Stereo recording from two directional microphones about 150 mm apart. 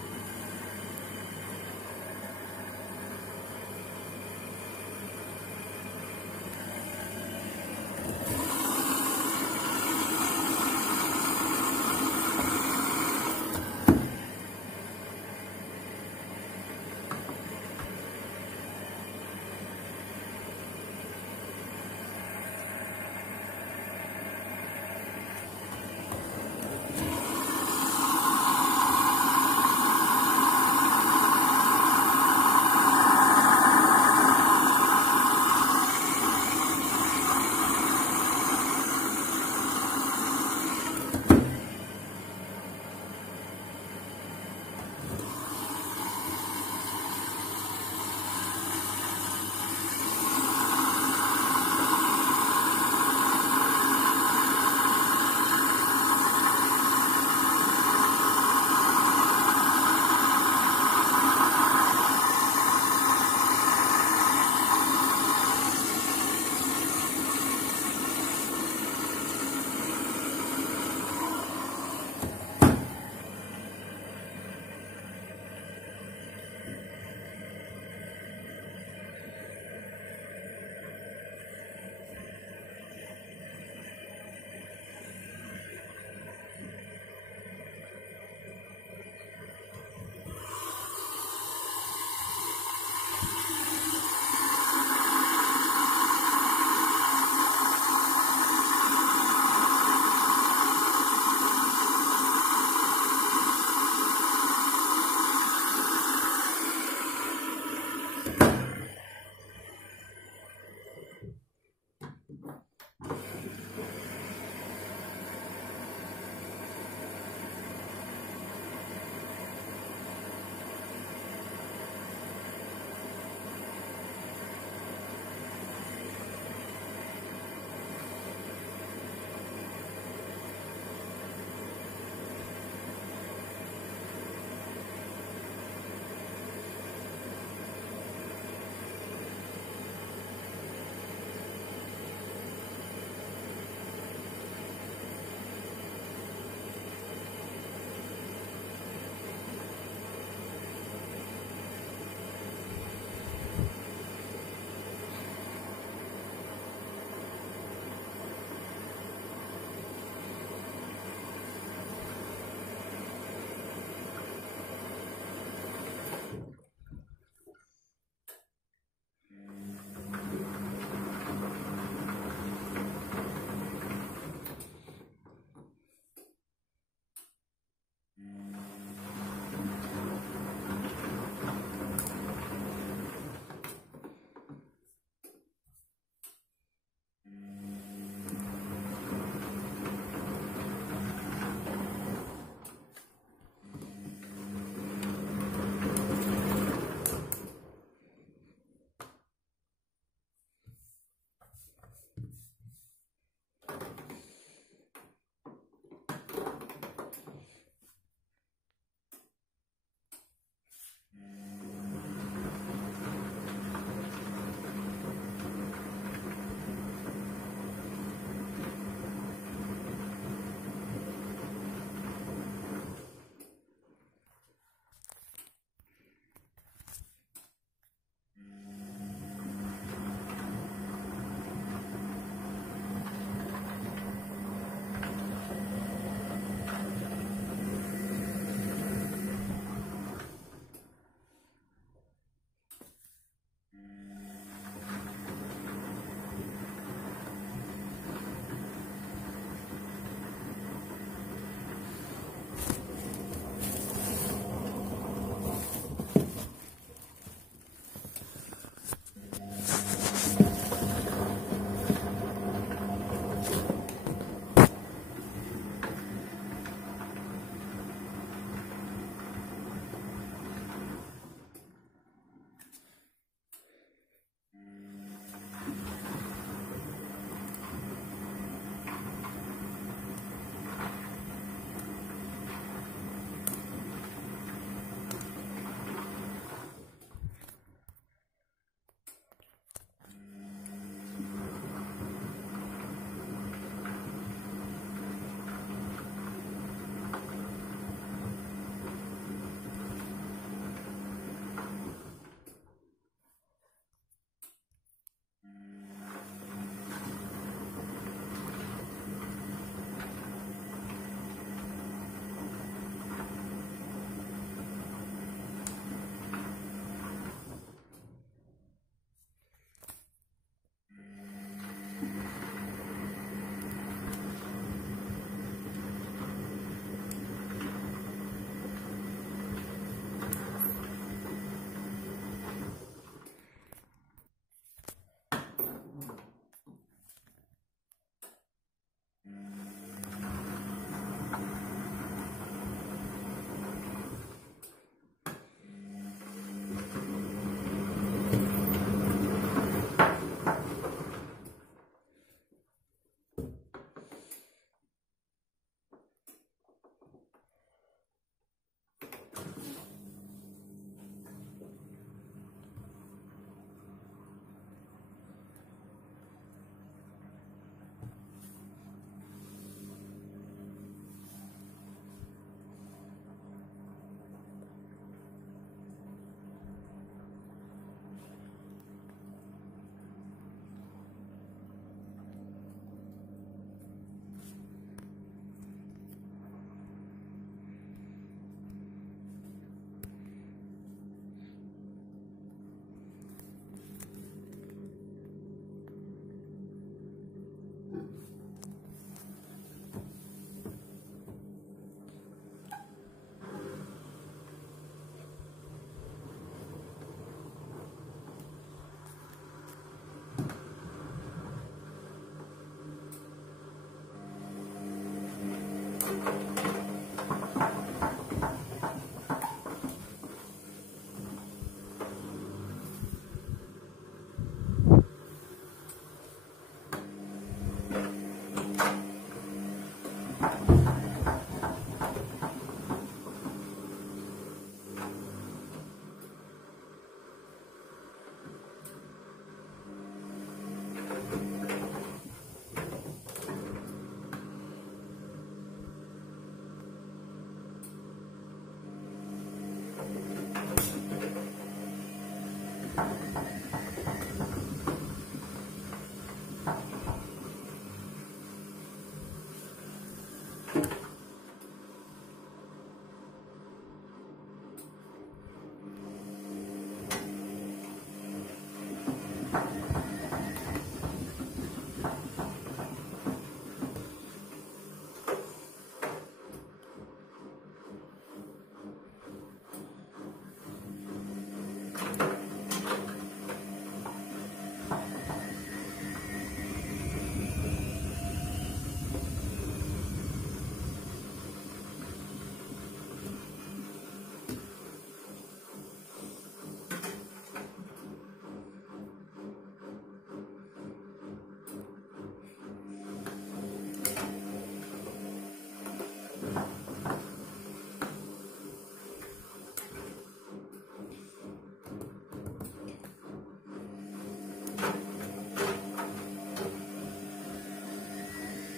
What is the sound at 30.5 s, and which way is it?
White noise, 25° left (ahead or behind).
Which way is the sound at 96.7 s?
Centre (ahead or behind).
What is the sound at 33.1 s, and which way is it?
Vehicle, 30° left (ahead or behind).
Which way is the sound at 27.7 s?
30° left (ahead or behind).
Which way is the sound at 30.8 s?
40° left (ahead or behind).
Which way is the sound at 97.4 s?
30° left (ahead or behind).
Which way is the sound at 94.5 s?
30° left (ahead or behind).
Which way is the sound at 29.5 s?
35° left (ahead or behind).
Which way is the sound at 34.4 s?
30° left (ahead or behind).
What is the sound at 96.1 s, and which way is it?
White noise, centre (ahead or behind).